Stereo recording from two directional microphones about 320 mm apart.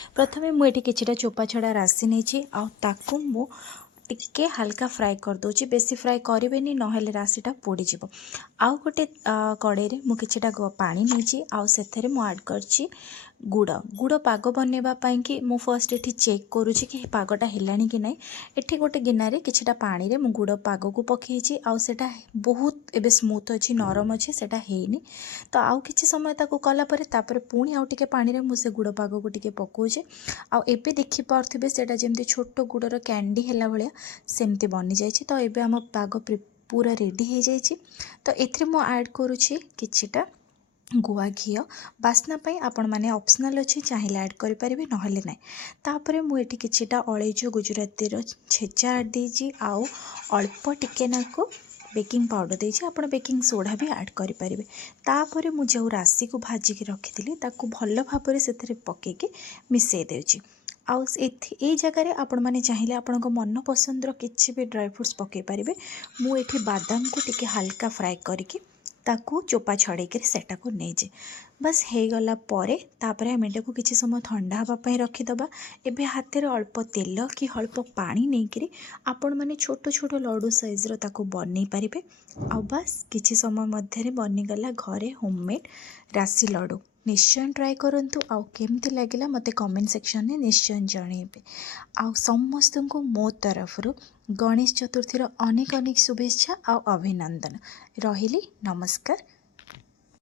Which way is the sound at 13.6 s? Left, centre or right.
Left.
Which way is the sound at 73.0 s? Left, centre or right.
Centre.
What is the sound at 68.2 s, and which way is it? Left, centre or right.
A woman's voice, centre.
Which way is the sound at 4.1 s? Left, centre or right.
Centre.